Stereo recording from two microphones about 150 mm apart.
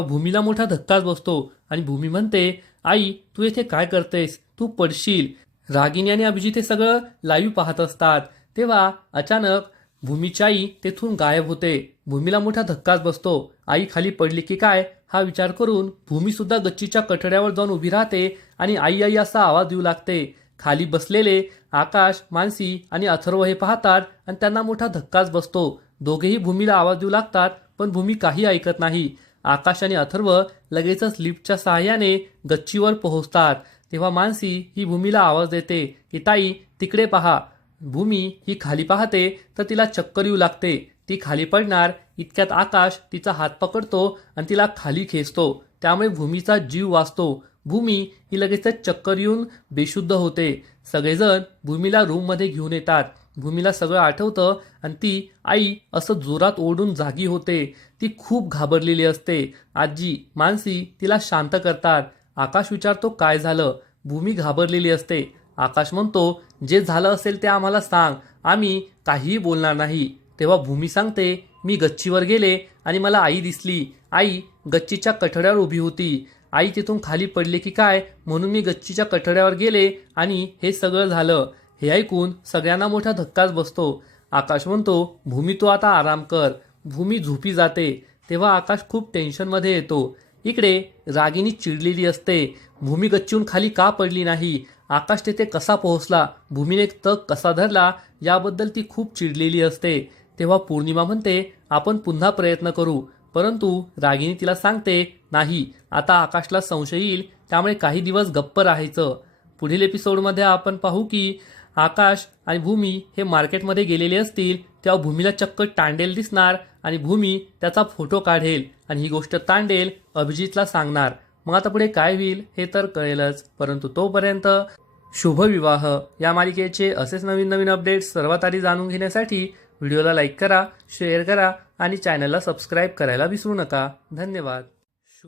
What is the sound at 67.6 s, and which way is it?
Speech, 20° left (ahead or behind).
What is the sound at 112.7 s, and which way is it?
Speech, 30° left (ahead or behind).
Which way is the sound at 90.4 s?
30° left (ahead or behind).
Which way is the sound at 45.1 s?
25° left (ahead or behind).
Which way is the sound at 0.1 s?
30° left (ahead or behind).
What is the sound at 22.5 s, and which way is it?
Speech, 25° left (ahead or behind).